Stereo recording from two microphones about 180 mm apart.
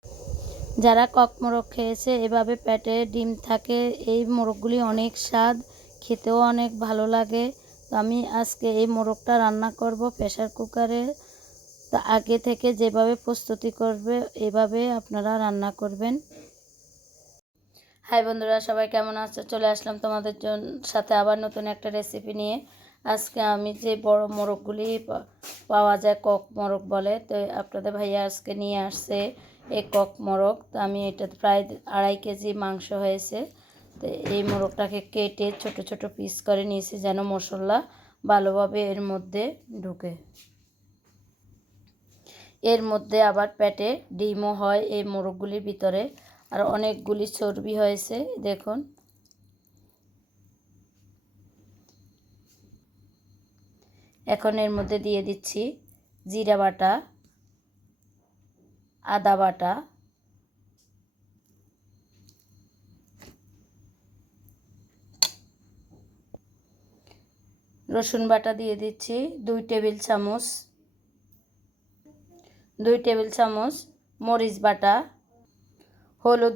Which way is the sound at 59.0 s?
10° right (ahead or behind).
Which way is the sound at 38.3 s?
5° right (ahead or behind).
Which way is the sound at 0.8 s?
25° right (ahead or behind).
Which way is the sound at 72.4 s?
10° right (ahead or behind).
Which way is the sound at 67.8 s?
10° right (ahead or behind).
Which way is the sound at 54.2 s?
10° right (ahead or behind).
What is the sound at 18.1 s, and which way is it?
A woman's voice, 5° right (ahead or behind).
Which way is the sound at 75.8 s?
15° right (ahead or behind).